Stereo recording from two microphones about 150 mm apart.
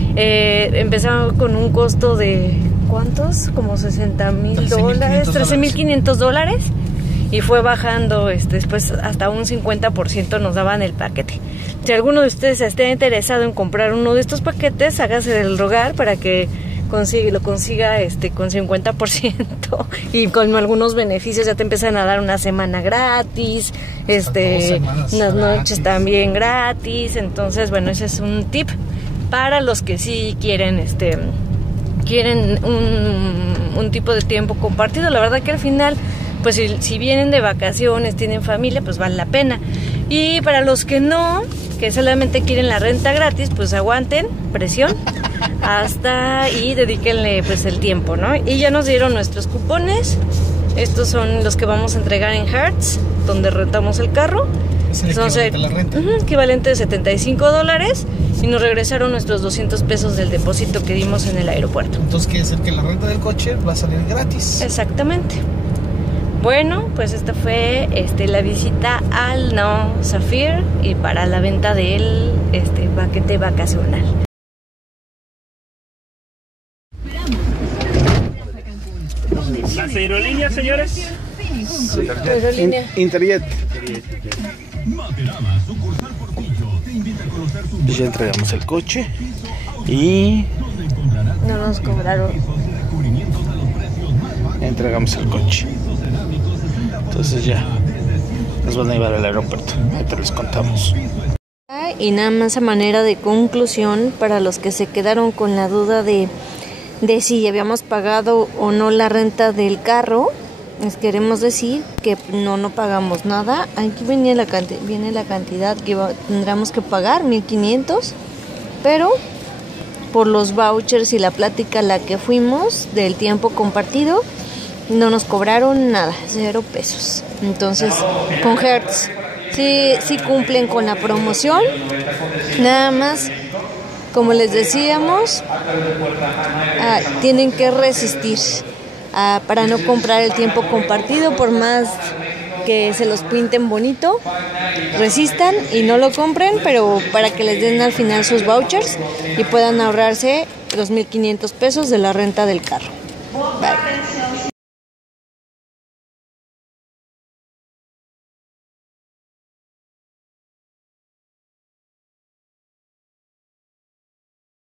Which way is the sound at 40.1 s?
5° left (ahead or behind).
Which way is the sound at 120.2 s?
5° left (ahead or behind).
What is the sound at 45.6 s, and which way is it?
Music, 10° left (ahead or behind).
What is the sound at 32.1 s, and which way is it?
Music, 10° left (ahead or behind).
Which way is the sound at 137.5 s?
Centre (ahead or behind).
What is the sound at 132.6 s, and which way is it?
Speech, 5° left (ahead or behind).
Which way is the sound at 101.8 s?
5° right (ahead or behind).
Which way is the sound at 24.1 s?
20° left (ahead or behind).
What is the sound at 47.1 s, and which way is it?
Speech, 5° left (ahead or behind).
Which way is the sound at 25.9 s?
15° left (ahead or behind).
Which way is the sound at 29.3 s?
Centre (ahead or behind).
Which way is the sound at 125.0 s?
5° left (ahead or behind).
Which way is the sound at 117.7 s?
Centre (ahead or behind).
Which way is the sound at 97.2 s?
5° left (ahead or behind).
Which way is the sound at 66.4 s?
Centre (ahead or behind).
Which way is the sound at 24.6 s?
30° left (ahead or behind).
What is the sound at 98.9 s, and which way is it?
Speech, 35° right (ahead or behind).